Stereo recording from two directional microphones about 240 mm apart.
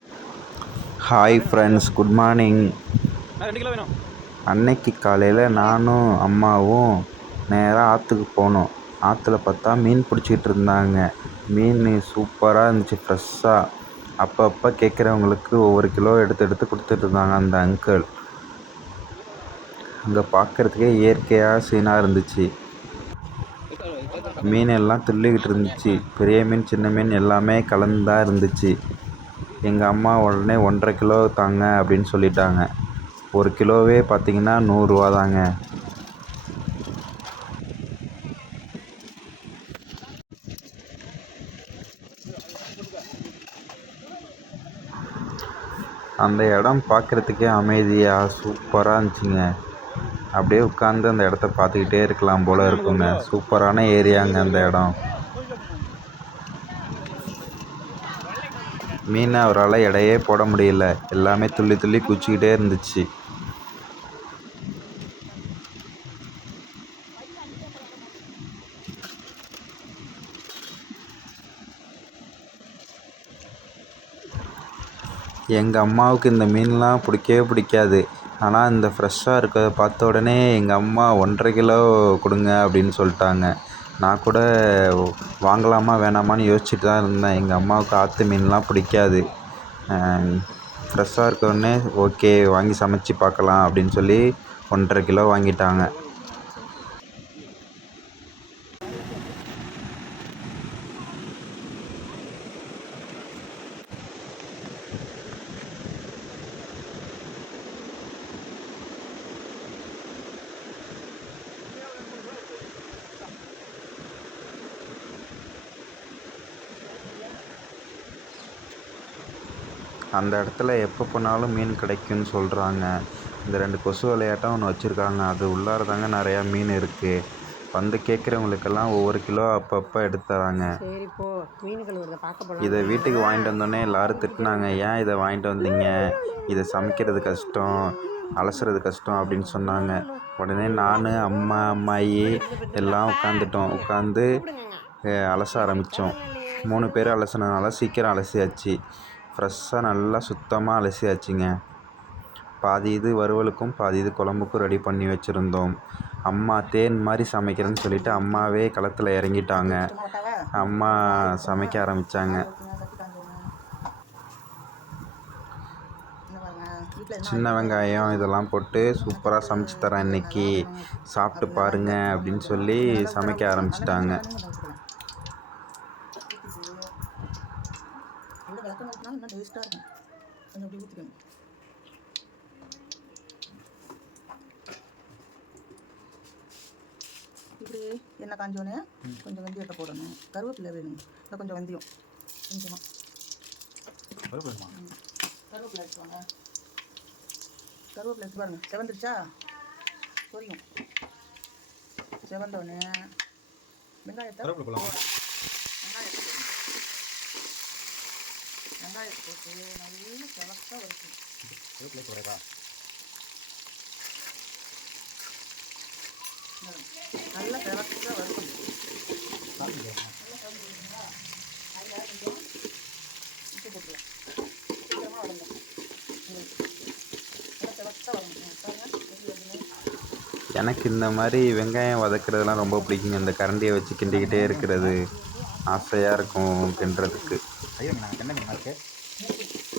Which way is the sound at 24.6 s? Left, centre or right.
Centre.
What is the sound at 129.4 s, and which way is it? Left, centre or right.
Speech, centre.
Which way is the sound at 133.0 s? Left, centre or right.
Centre.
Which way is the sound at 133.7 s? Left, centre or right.
Centre.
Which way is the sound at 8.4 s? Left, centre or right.
Centre.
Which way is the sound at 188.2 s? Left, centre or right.
Centre.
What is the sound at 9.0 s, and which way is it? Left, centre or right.
Speech, centre.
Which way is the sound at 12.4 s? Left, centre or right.
Centre.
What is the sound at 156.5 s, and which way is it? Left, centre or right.
Speech, centre.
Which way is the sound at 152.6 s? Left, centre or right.
Centre.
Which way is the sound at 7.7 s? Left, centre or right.
Centre.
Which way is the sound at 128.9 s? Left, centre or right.
Centre.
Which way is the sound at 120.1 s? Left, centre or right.
Centre.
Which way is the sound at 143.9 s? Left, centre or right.
Centre.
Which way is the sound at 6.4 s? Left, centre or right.
Centre.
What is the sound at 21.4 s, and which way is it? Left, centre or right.
Speech, centre.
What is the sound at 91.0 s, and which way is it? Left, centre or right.
Speech, centre.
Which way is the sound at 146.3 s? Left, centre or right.
Centre.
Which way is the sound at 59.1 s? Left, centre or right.
Centre.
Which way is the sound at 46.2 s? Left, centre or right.
Centre.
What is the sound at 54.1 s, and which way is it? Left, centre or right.
Speech, centre.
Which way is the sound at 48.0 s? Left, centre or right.
Centre.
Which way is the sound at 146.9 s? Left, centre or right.
Centre.